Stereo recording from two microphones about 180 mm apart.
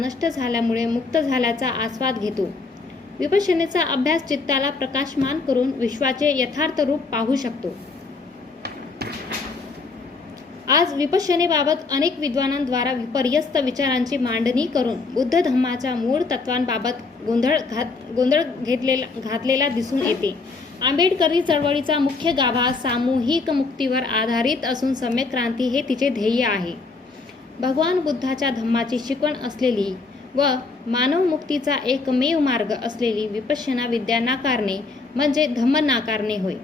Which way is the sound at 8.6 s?
60° right (ahead or behind).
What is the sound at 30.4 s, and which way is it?
A woman's voice, 25° right (ahead or behind).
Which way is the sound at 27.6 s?
25° right (ahead or behind).